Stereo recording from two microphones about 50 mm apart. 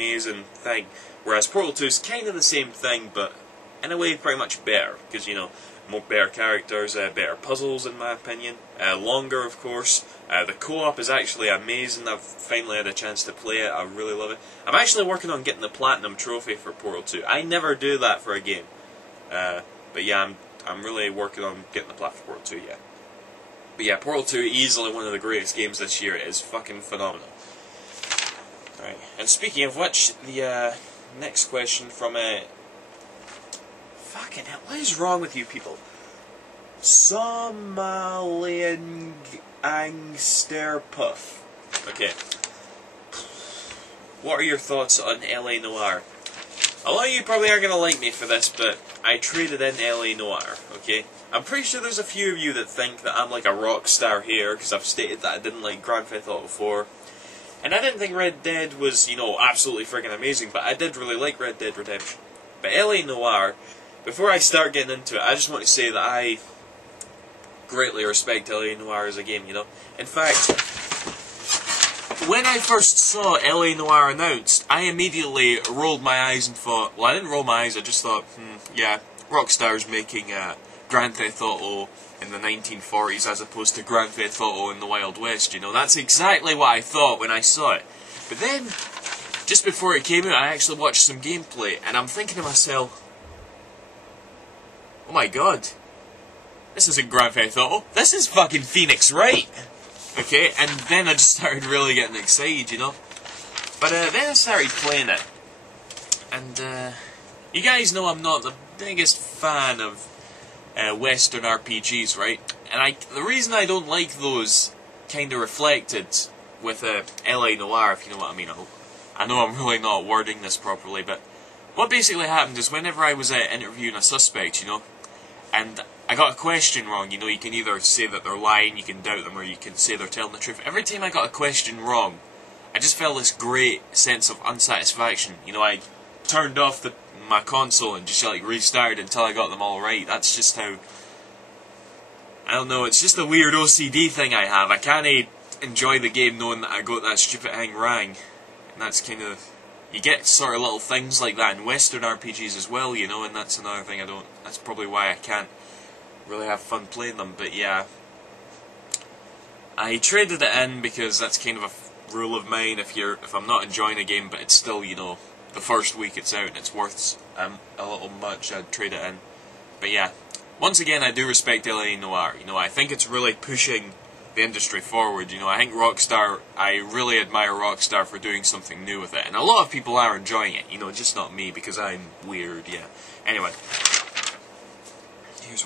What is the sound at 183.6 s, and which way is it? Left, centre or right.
Speech, centre.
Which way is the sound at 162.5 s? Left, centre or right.
Centre.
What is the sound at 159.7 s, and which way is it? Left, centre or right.
A man's voice, centre.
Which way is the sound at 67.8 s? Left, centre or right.
Centre.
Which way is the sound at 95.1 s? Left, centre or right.
Centre.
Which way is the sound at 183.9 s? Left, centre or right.
Centre.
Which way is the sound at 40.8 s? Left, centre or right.
Centre.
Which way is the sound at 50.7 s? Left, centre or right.
Centre.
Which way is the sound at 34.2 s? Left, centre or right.
Centre.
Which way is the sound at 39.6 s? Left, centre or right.
Centre.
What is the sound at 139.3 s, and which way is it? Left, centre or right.
A man's voice, centre.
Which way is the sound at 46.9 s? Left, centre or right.
Centre.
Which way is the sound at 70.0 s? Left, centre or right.
Centre.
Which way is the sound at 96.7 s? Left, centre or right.
Centre.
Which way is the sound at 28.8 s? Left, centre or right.
Centre.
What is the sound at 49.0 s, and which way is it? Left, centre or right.
Speech, centre.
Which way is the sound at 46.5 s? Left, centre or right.
Centre.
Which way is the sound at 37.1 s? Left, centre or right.
Centre.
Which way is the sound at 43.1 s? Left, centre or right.
Centre.